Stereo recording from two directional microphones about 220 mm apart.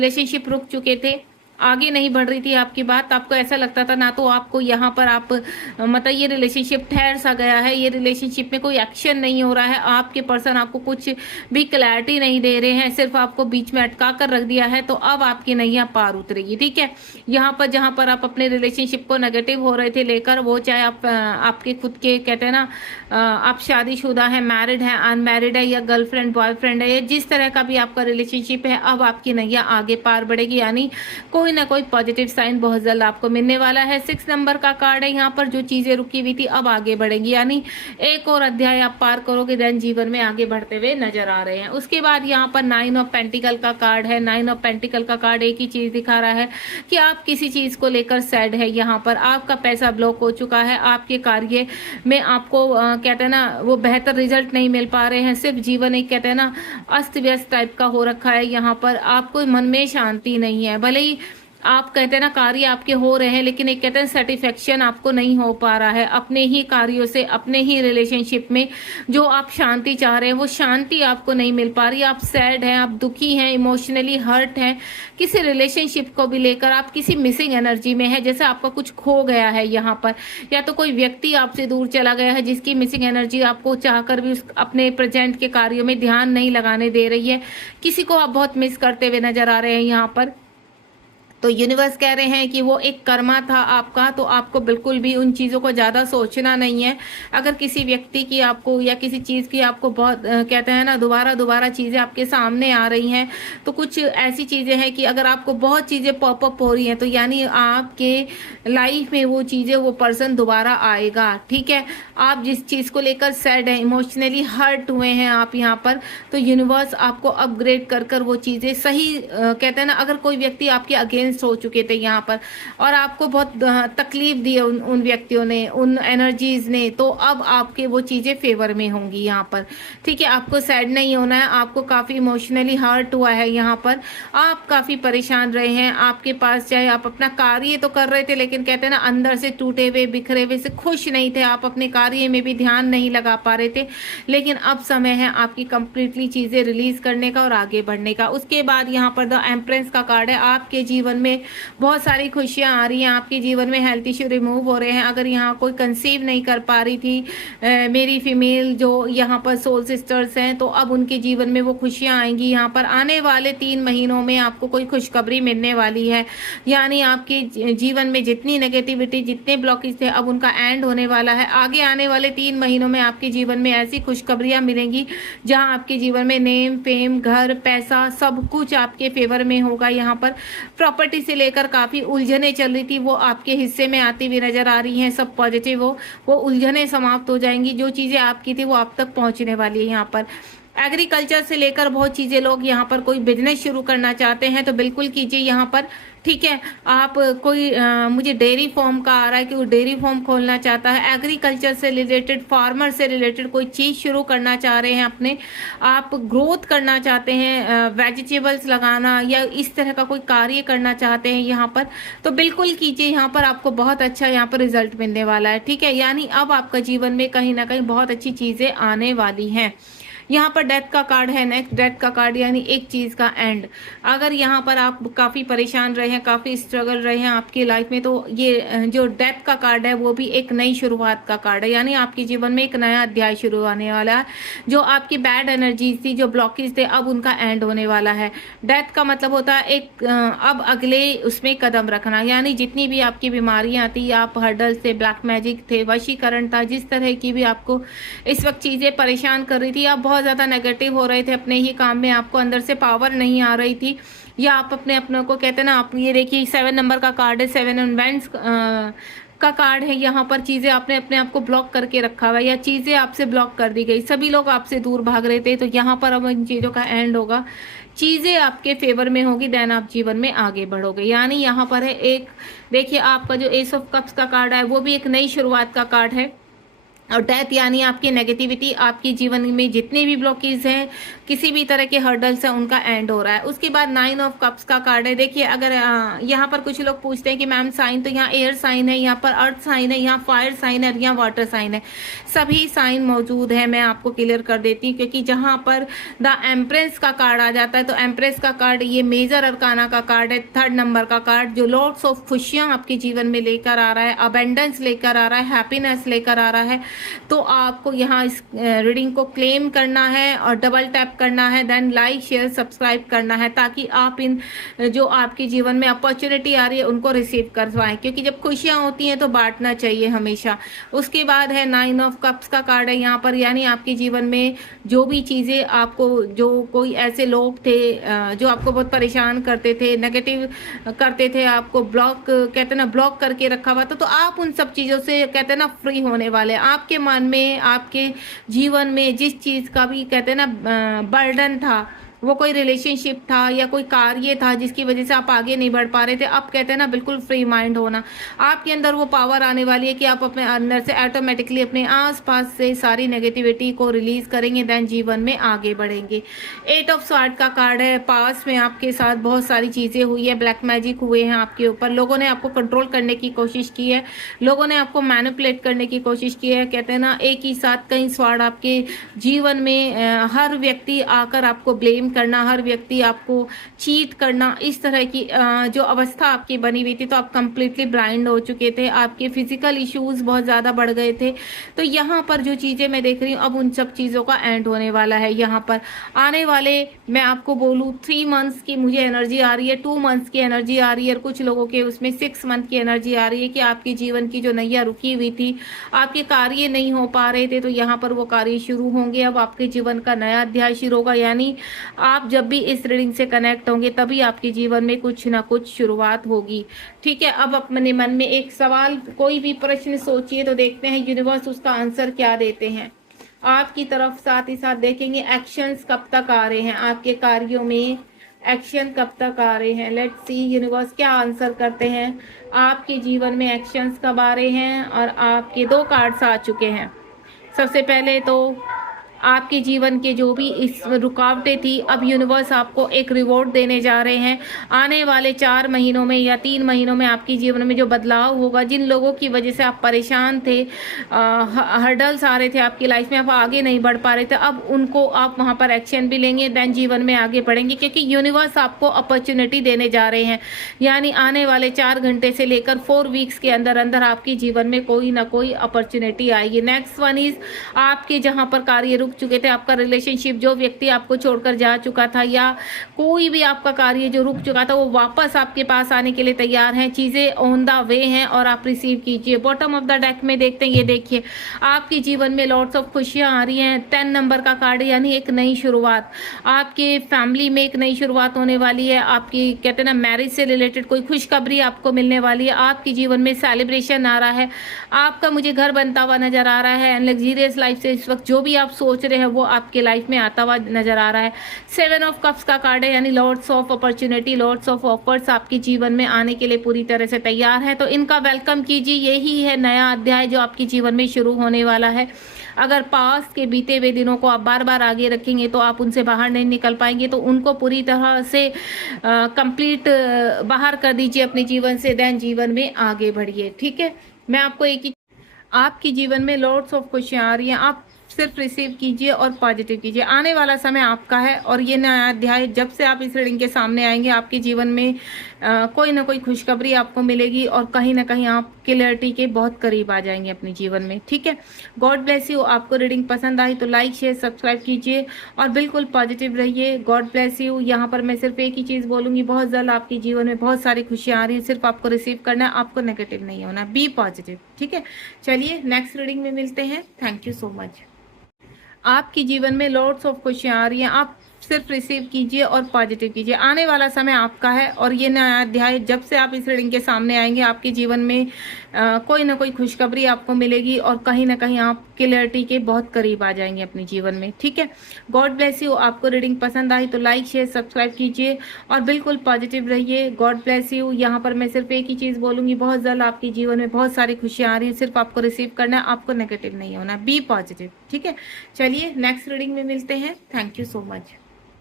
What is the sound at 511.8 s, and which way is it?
A woman's voice, 40° right (ahead or behind).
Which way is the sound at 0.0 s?
45° right (ahead or behind).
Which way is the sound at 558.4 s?
55° right (ahead or behind).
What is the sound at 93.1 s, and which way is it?
Speech, 45° right (ahead or behind).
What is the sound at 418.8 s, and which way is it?
A woman's voice, 50° right (ahead or behind).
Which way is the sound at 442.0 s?
55° right (ahead or behind).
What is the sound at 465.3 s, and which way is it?
Speech, 55° right (ahead or behind).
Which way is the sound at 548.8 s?
50° right (ahead or behind).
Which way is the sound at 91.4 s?
45° right (ahead or behind).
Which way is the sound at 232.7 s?
40° right (ahead or behind).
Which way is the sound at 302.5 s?
45° right (ahead or behind).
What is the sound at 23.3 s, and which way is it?
A woman's voice, 50° right (ahead or behind).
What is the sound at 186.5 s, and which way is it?
A woman's voice, 45° right (ahead or behind).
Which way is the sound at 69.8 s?
45° right (ahead or behind).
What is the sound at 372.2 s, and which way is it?
A woman's voice, 45° right (ahead or behind).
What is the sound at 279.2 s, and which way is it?
A woman's voice, 45° right (ahead or behind).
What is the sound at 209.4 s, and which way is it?
A woman's voice, 45° right (ahead or behind).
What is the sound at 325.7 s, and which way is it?
A woman's voice, 45° right (ahead or behind).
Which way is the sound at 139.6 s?
45° right (ahead or behind).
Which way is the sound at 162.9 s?
45° right (ahead or behind).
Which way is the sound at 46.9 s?
45° right (ahead or behind).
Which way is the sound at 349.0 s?
45° right (ahead or behind).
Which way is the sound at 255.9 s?
45° right (ahead or behind).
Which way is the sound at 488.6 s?
50° right (ahead or behind).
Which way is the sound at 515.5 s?
50° right (ahead or behind).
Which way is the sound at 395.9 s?
45° right (ahead or behind).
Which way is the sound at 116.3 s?
45° right (ahead or behind).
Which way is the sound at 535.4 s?
55° right (ahead or behind).